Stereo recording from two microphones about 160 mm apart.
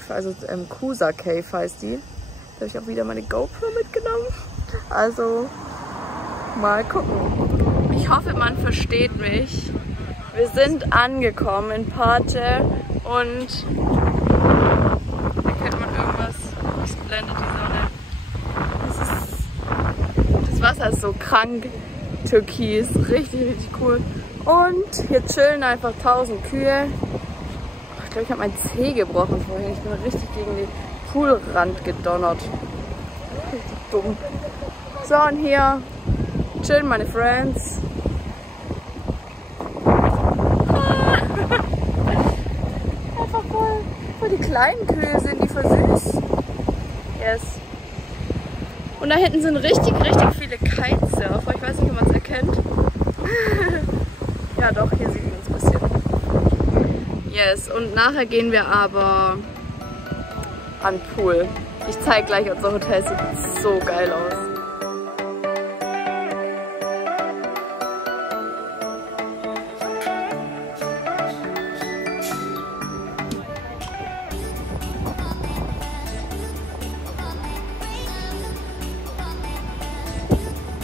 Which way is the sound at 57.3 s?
5° right (ahead or behind).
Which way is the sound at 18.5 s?
25° left (ahead or behind).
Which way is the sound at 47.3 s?
10° left (ahead or behind).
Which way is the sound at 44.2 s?
20° left (ahead or behind).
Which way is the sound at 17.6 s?
15° left (ahead or behind).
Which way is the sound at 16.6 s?
25° left (ahead or behind).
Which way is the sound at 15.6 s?
5° left (ahead or behind).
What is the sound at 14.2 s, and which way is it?
Wind noise, 30° left (ahead or behind).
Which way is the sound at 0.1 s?
20° right (ahead or behind).